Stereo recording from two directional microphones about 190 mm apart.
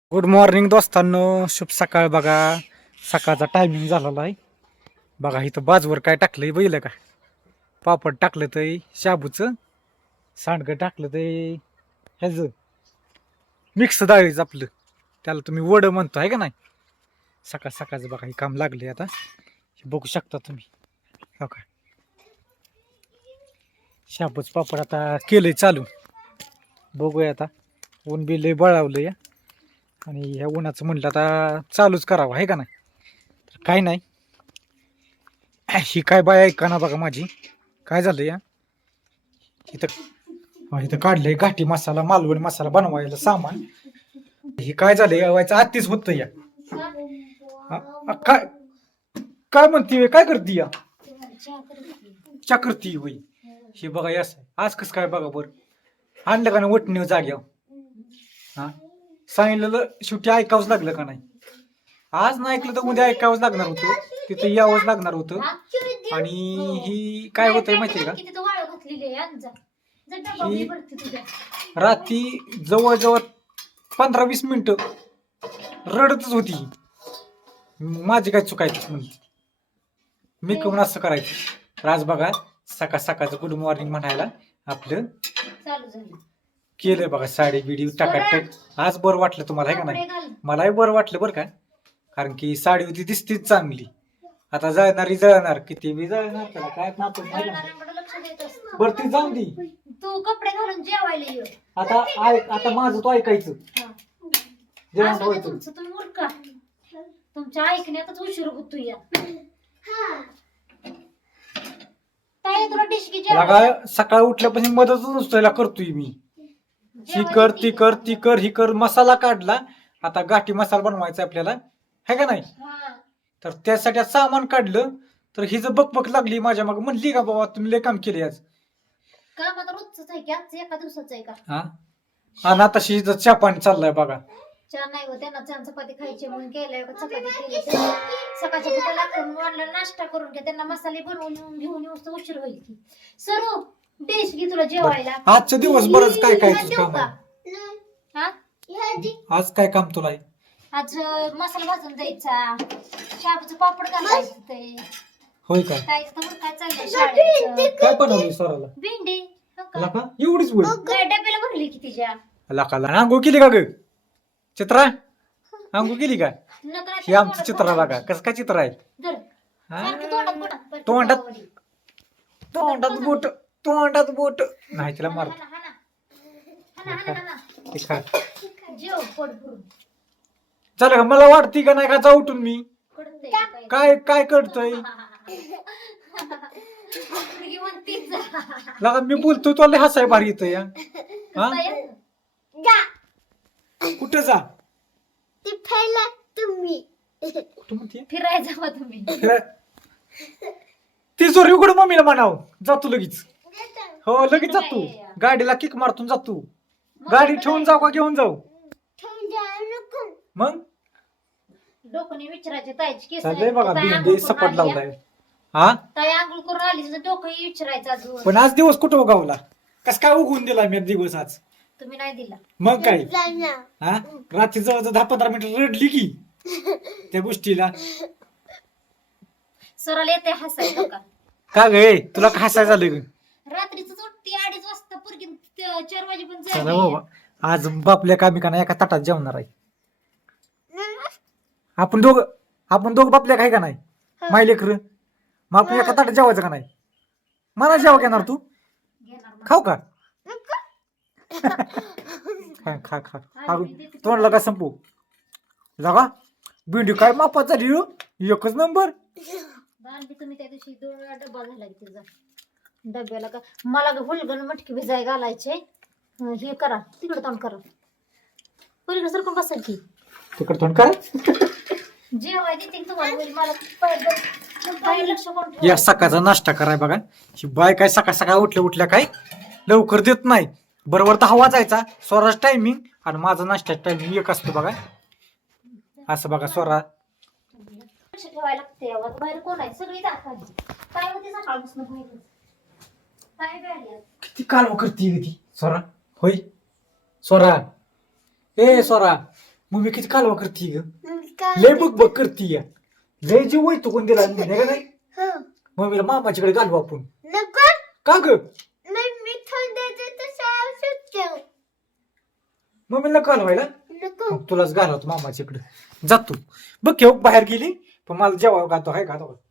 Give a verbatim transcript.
Good morning दोस्तांनो, शुभ सकाळ. बघा सकाळचा टायमिंग झालेला आहे. बघा इथं बाजूवर काय टाकलंय बघितलं का? पापड टाकलं ते शाबूचं, सांडगं टाकलं ते ह्याचं मिक्स डाळीचं आपलं, त्याला तुम्ही वड म्हणतो आहे का नाही. सकाळ सकाळचं बघा हे काम लागले. आता बघू शकता तुम्ही. बघा शाबूच पापड आता केलंय चालू. बघूया आता, ऊन बी लय बळावलं या, आणि ह्या उन्हाचं म्हटलं आता चालूच करावं आहे का नाही. तर काय नाही, ही काय बाय ऐका ना. बघा माझी काय झालं या, इथं इथं काढलंय घाटी मसाला, मालवणी मसाला बनवायला सामान. ही काय झालंय व्हायचं आत्तीच होतं या. काय काय म्हणते, काय करते या, चा करती होई. हे बघा यास आज कसं काय बघा बरं आणलं का ना वटणी जाग्यावर. हा सांगितलेलं शेवटी ऐकावंच लागलं का नाही. आज नाही ऐकलं तर उद्या ऐकावंच लागणार होतं, तिथं यावंच लागणार होतं. आणि ही काय होतंय माहितीये का, ही रात्री जवळजवळ पंधरा वीस मिनिटं रडतच होती. माझी काय चुकायचंच म्हणली, मी कमून असं करायचं. तर आज बघा सकाळ सकाळचं गुड मॉर्निंग म्हणायला आपलं केलंय. बघा साडी बिडी टाकाटक. आज बरं वाटलं तुम्हाला आहे का नाही. मलाही बरं वाटलं बरं का, कारण की साडी होती दिसतीच चांगली. आता जळणारी जळणार, किती बी जळणार, त्याला काय नापत बरं ती जाऊन दी. तू कपडे घालून जेवायला आता ऐक, आता माझं तो ऐकायचं जेवण व्हायचं. तुमच्या ऐकण्यातच उशीर होतो या. सकाळी उठल्यापासून मदतच नुसतं करतोय मी. ही कर ती कर ती कर ही कर. मसाला काढला, आता गाठी मसाला बनवायचा आपल्याला है का नाही. तर त्यासाठी सामान काढलं, तर हिच बकबक लागली माझ्या मग. म्हणली का बाबा तुम्ही लय काम केले आज. काम आता रोजच आहे की आज एका दिवसाचं आहे का. हा आणि आता हिचं चहा पाणी चाललंय बघा. चहा नाही हो, त्यांना चहा चपाती खायची म्हणून केलंय. चपाती केली सकाळच्या भूक लागून म्हणलं नाश्ता करून घ्या, त्यांना मसाले बनवून घेऊन येऊन उशीर होईल की. सरू डिश घे तुला जेवायला. आजच्या दिवस बरंच काय काय काम आज काय काम तुला. आज मसाला भाजून द्यायचा, शाबूचं पापड घालायचं ते. होय काय काय चाललंय शाळेत. काय बनवली स्वराला. भेंडी एवढीच डब्याला भरली की तिच्या लाखाला. आंघोळ केली का ग. चित्रा अंघोळ केली का? हे आमचं चित्र बघा कसं काय चित्र आहे. तोंडात तोंडात बोट तोंडात बोट नाही तिला मार. चला का मला वाटती का नाही का जाऊ उठून मी काय काय करतोय लगा मी बोलतोय तो हसाय भारी येत या. कुठे जा तुम्ही फिरायला जावा तुम्ही ती जोरी उघड मम्मीला म्हणाव जातो लगेच. हो लगेच जातो गाडीला किक मारतून जातो. गाडी ठेवून जाऊ का घेऊन जाऊ मग डोकं विचारायचे ताईची केस बघा भेंडी सपाट लावलाय. हा ताई आंघोळ करून आली डोकं विचारायचं अजून. पण आज दिवस कुठं उगावला कस काय उगवून दिला मी दिवस आज तुम्ही नाही दिला मग काय. हा रात्री जवळ दहा पंधरा मिनिट रडली की त्या गोष्टीला सराला येते हसायचं का का गे तुला हसाय झालं रात्रीच उठती अडीच वाजता पोरगी चार वाजेपर्यंत जायला बाबा. आज बापल्या कामी का नाही एका ताटात जेवणार आहे आपण दोघ आपण दोघ बापल्या काय का नाही माय लेकर मग आपण एका ताटात जेवायचं का नाही. मला जेवा घेणार तू खाऊ का खा खा खा तोंडला का संपू जागा भेंडी काय मापात झाली एकच नंबर. तुम्ही त्या दिवशी दोन वेळा डब्बा झाला तिचा डब्याला का मला हुलगण मटकी भिजाय घालायचे. हे करा तिकडे तोंड करा पलीकडे सरकून बसायची तिकडे तोंड करा जेवाय देते तुम्हाला मला लक्ष या सकाळचा नाश्ता कराय बघा. ही बाय काय सकाळ सकाळ उठल्या उठल्या काय लवकर देत नाही. बरोबर दहा वाजायचा स्वराज टायमिंग आणि माझा नाश्ता टायमिंग एक असतो बघा असं बघा. स्वरा लक्ष ठेवायला लागते बाहेर कोण आहे सगळी दाखवली काय होते सकाळपासून बाहेर काय किती कालवा करते ती स्वरा. होय स्वरा ए स्वरा मम्मी किती कालवा करते ग लय बघ बघ करती या लय जीव होय तू कोण दिला का नाही मम्मीला मामाच्याकडे घालू आपण का ग मम्मीला घालवायला तुलाच घालवतो मामाच्याकडे जातो बघ घेऊ बाहेर गेली पण मला जेव्हा गातो आहे का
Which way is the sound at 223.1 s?
20° left (ahead or behind).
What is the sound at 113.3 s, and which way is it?
Speech, centre (ahead or behind).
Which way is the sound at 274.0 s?
45° right (ahead or behind).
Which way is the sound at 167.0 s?
Centre (ahead or behind).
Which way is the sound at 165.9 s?
Centre (ahead or behind).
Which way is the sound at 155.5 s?
25° right (ahead or behind).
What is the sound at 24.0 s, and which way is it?
Speech, 5° left (ahead or behind).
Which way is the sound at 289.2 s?
20° right (ahead or behind).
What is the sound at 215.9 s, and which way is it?
A woman's voice, 25° left (ahead or behind).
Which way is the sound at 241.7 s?
10° right (ahead or behind).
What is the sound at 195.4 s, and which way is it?
A child's voice, 20° left (ahead or behind).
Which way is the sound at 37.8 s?
Centre (ahead or behind).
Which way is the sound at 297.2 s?
20° left (ahead or behind).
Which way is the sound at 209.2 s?
25° left (ahead or behind).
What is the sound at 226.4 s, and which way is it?
A woman's voice, 20° left (ahead or behind).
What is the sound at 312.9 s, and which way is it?
Speech, 10° left (ahead or behind).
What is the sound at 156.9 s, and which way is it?
A child's voice, 5° right (ahead or behind).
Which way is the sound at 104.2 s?
20° left (ahead or behind).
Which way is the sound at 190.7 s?
40° left (ahead or behind).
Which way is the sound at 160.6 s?
Centre (ahead or behind).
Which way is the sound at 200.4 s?
70° left (ahead or behind).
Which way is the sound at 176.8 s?
10° right (ahead or behind).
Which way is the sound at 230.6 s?
25° left (ahead or behind).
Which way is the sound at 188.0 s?
20° left (ahead or behind).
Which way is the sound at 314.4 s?
20° left (ahead or behind).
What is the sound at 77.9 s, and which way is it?
Speech, centre (ahead or behind).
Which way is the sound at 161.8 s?
20° left (ahead or behind).